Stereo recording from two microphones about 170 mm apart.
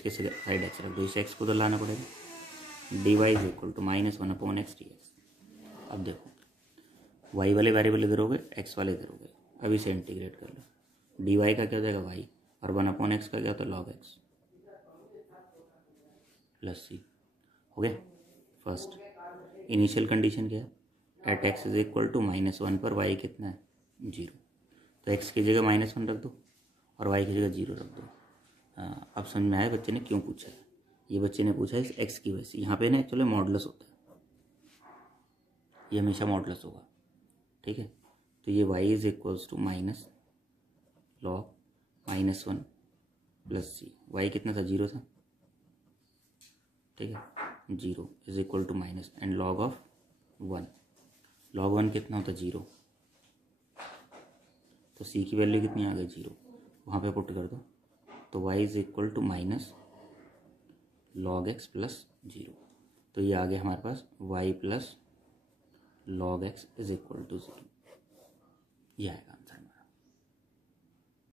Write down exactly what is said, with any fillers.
किसी side x रख दो, इस एक्स को तो लाना पड़ेगा। D Y is equal to minus one upon x D x. अब देखो वाई वाले वेरिएबल इधर हो गए, एक्स वाले इधर हो गए, अब इसे इंटीग्रेट कर लो। डी वाई का क्या हो जाएगा वाई, और वन अपॉन एक्स का क्या होता है लॉग एक्स प्लस सी। हो गया फर्स्ट। इनिशियल कंडीशन क्या है, eight x is equal to minus one पर वाई कितना है जीरो, तो एक्स की जगह माइनस वन रख दो और वाई की जगह जीरो रख दो। आ, अब समझ में आया बच्चे ने क्यों पूछा है। ये बच्चे ने पूछा है इस एक्स की वजह से। यहाँ पे ना एक्चुअली मॉडुलस होता है, ये हमेशा मॉडुलस होगा, ठीक है। तो ये Y is equals to minus log minus one plus C. Y कितना था जीरो था, ठीक है, zero is equal to minus and log of one. Log one कितना होता है जीरो, तो सी की वैल्यू कितनी आ गई जीरो, वहाँ पे पुट कर दो तो Y is equal to minus log x plus zero. तो ये आ गया हमारे पास Y plus log x is equal to zero. ये आएगा आंसर हमारा।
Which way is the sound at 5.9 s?
30° right (ahead or behind).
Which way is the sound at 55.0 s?
35° right (ahead or behind).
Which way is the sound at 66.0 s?
35° right (ahead or behind).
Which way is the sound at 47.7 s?
35° right (ahead or behind).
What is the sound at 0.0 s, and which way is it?
A man's voice, 30° right (ahead or behind).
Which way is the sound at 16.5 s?
30° right (ahead or behind).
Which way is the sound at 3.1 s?
35° right (ahead or behind).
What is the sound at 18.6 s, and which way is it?
A man's voice, 35° right (ahead or behind).